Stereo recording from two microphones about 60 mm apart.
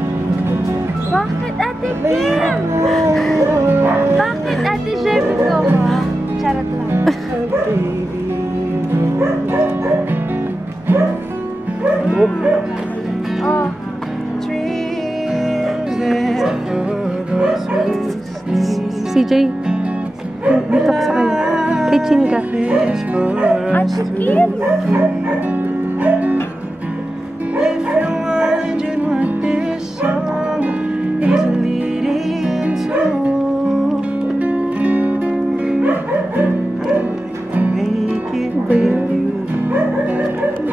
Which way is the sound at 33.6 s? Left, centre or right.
Centre.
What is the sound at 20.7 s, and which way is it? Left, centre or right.
Music, centre.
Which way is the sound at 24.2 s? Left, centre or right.
Left.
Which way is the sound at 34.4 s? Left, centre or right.
Right.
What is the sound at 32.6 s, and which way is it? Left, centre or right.
Music, centre.